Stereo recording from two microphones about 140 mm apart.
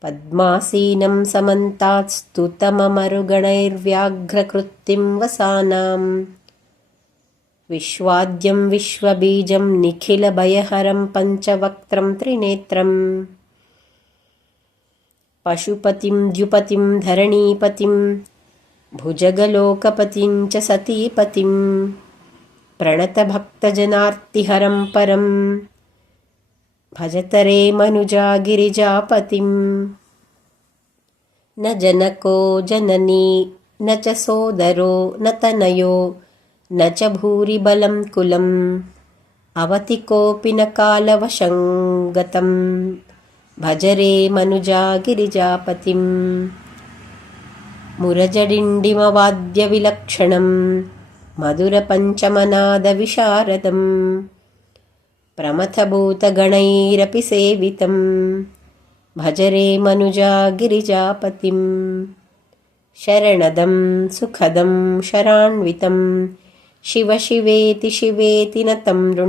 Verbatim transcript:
पद्मासीनं समन्तात्स्तुतममरुगणैर्व्याघ्रकृत्तिं वसानां विश्वाद्यं विश्वबीजं निखिलभयहरं पञ्चवक्त्रं त्रिनेत्रम् पशुपतिं द्युपतिं धरणीपतिं भुजगलोकपतिं च सतीपतिं प्रणतभक्तजनार्तिहरं परं भजतरे मनुजा गिरिजापतिं न जनको जननी न च सोदरो न तनयो न च भूरिबलं कुलम् अवति कोऽपि न कालवशं गतं भजरे मनुजा गिरिजापतिं मुरजडिण्डिमवाद्यविलक्षणं मधुरपञ्चमनादविशारदं प्रमथभूतगणैरपि सेवितं भजरे मनुजा गिरिजापतिं शरणदं सुखदं शरान्वितं शिव शिवेति शिवेति नतं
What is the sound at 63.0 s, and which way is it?
Speech, 35° left (ahead or behind).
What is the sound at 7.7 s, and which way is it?
Speech, 30° left (ahead or behind).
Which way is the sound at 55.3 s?
30° left (ahead or behind).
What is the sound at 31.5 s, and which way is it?
Mantra, 30° left (ahead or behind).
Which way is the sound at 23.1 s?
30° left (ahead or behind).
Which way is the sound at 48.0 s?
30° left (ahead or behind).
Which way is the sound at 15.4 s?
30° left (ahead or behind).